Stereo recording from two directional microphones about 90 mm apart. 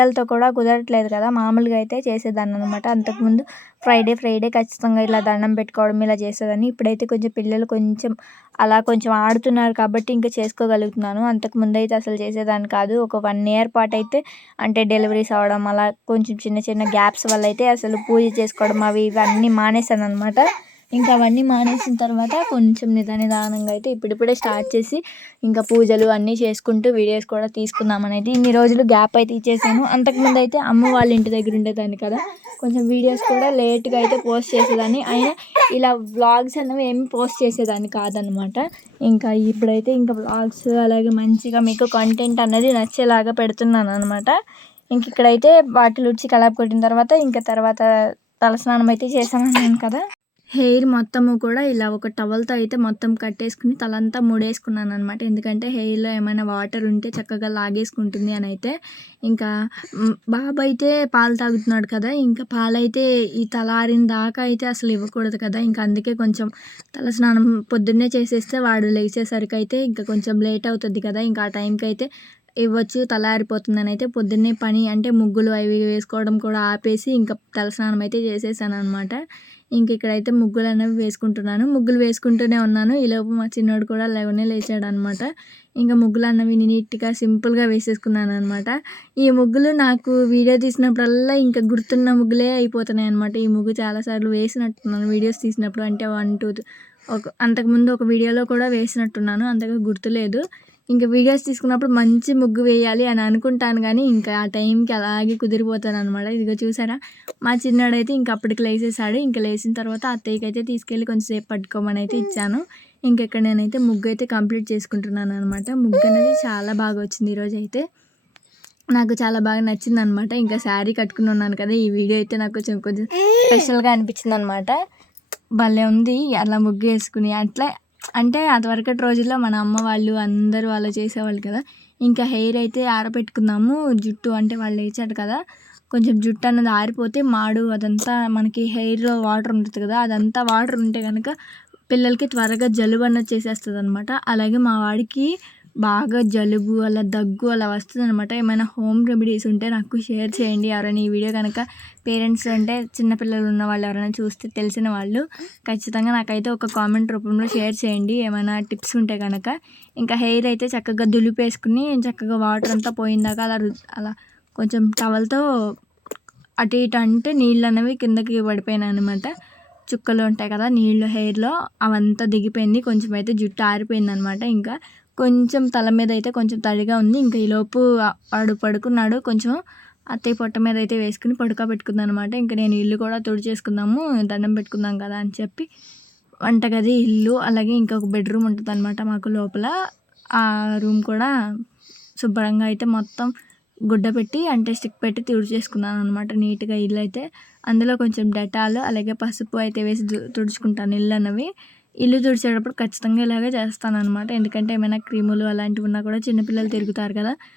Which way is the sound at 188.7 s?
15° left (ahead or behind).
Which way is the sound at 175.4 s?
35° left (ahead or behind).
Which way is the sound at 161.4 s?
25° left (ahead or behind).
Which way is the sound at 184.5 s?
20° left (ahead or behind).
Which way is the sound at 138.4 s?
35° left (ahead or behind).